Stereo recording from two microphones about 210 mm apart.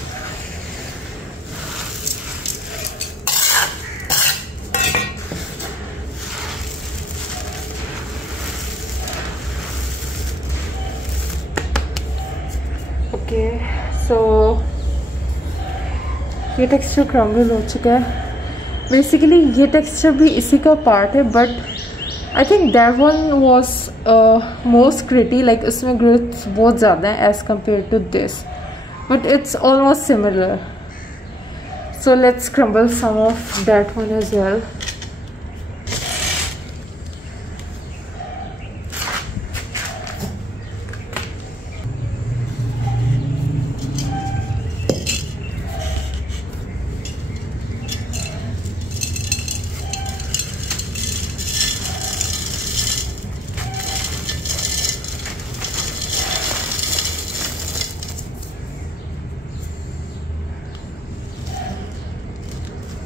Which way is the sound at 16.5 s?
5° left (ahead or behind).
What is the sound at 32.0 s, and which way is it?
A woman's voice, 15° left (ahead or behind).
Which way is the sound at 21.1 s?
15° left (ahead or behind).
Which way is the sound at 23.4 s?
25° left (ahead or behind).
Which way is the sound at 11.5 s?
5° left (ahead or behind).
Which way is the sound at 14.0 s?
5° left (ahead or behind).